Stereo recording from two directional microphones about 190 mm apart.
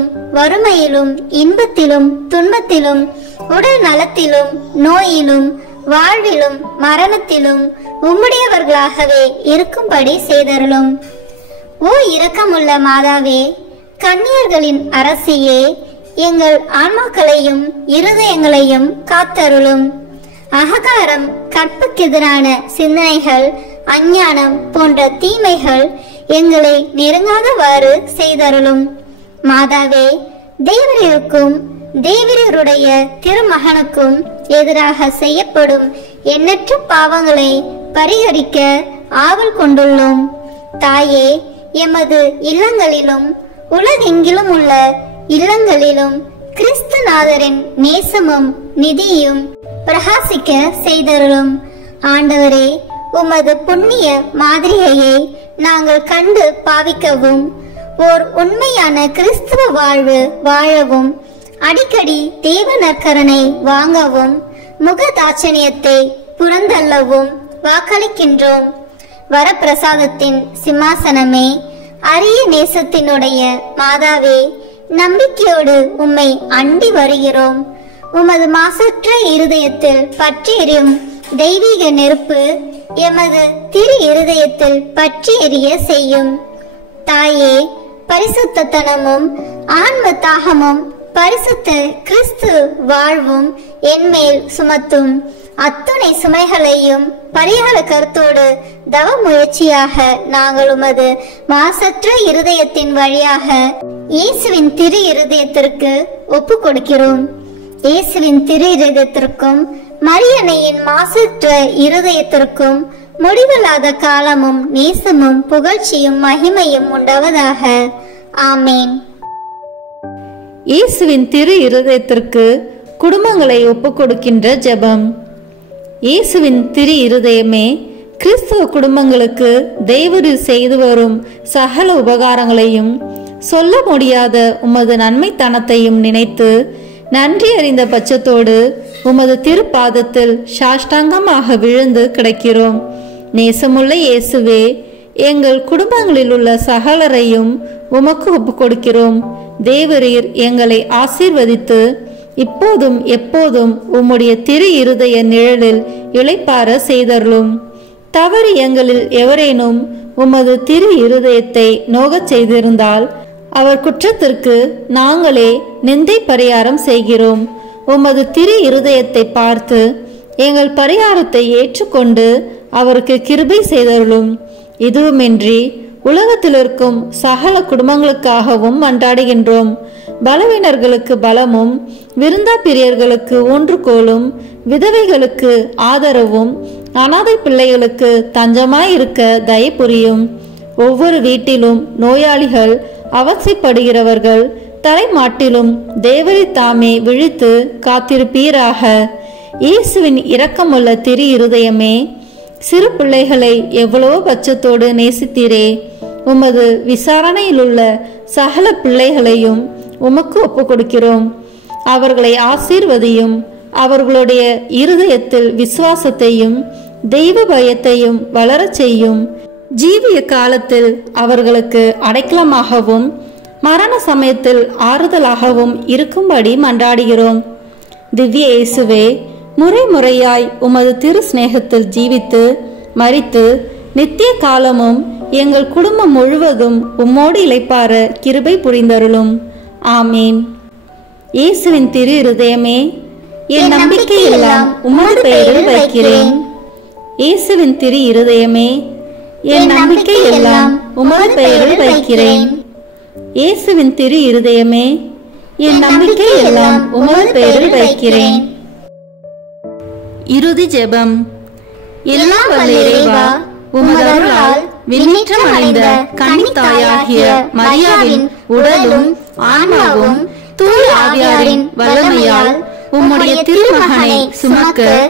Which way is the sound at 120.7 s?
40° right (ahead or behind).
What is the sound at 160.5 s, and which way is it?
A woman's voice, 35° right (ahead or behind).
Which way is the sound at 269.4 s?
65° right (ahead or behind).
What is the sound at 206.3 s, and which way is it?
A woman's voice, 40° right (ahead or behind).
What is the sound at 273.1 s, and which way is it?
Speech, 65° right (ahead or behind).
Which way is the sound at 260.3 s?
60° right (ahead or behind).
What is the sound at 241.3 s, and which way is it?
A woman's voice, 35° right (ahead or behind).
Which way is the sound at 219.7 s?
50° right (ahead or behind).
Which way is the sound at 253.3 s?
35° right (ahead or behind).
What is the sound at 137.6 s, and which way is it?
A woman's voice, 40° right (ahead or behind).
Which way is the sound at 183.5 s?
35° right (ahead or behind).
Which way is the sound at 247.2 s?
35° right (ahead or behind).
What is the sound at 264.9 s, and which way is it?
Speech, 60° right (ahead or behind).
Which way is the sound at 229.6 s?
30° right (ahead or behind).